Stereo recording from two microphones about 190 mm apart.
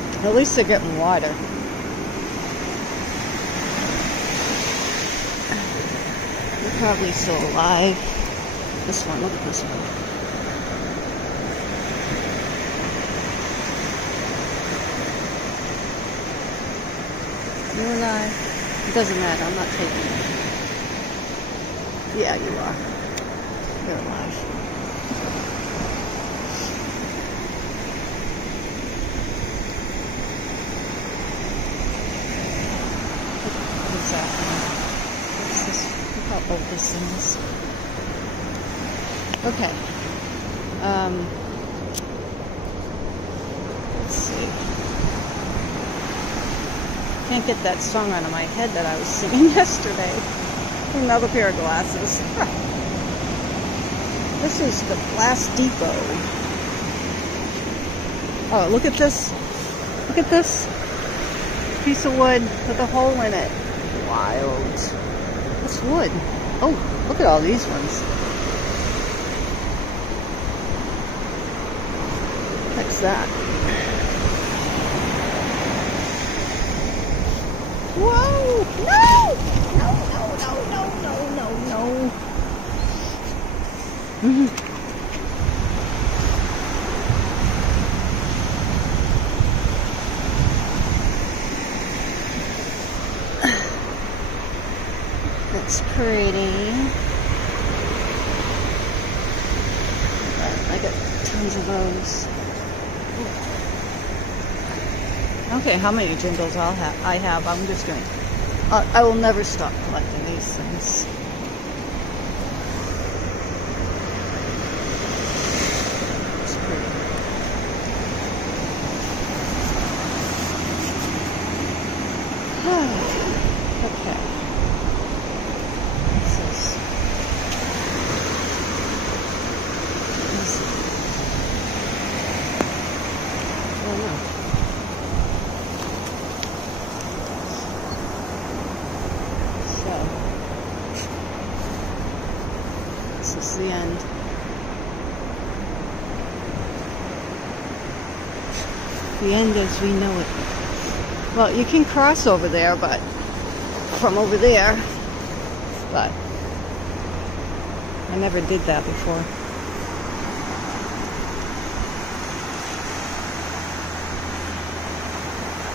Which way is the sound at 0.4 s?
20° left (ahead or behind).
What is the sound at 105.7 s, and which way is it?
Speech, 25° left (ahead or behind).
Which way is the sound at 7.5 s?
35° left (ahead or behind).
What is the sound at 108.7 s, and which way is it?
Speech, 15° left (ahead or behind).